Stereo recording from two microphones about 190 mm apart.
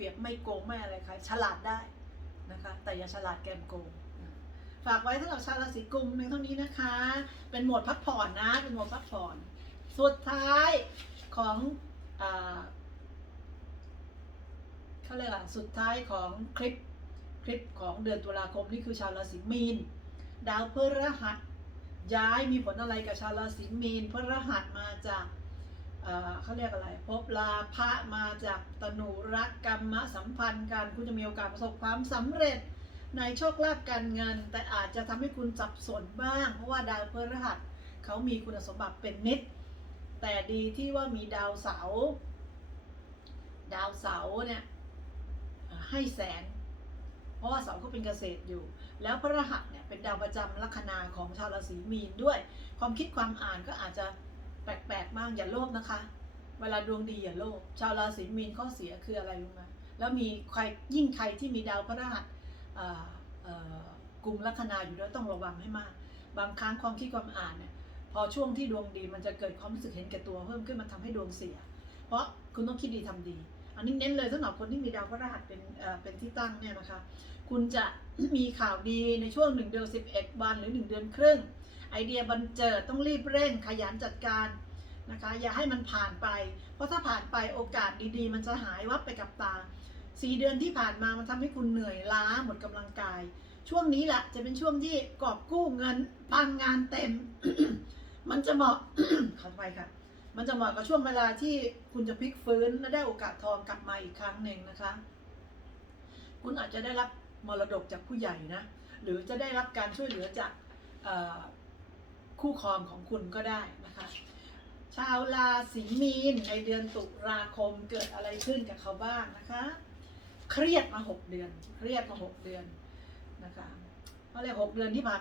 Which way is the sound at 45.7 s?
25° right (ahead or behind).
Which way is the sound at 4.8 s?
20° right (ahead or behind).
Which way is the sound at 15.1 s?
20° right (ahead or behind).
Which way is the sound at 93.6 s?
25° right (ahead or behind).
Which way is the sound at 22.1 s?
20° right (ahead or behind).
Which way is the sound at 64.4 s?
25° right (ahead or behind).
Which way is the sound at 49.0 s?
25° right (ahead or behind).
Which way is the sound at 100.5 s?
25° right (ahead or behind).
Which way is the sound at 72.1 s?
25° right (ahead or behind).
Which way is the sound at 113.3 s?
25° right (ahead or behind).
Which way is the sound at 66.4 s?
25° right (ahead or behind).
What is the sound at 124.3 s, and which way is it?
A man's voice, 25° right (ahead or behind).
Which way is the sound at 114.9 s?
25° right (ahead or behind).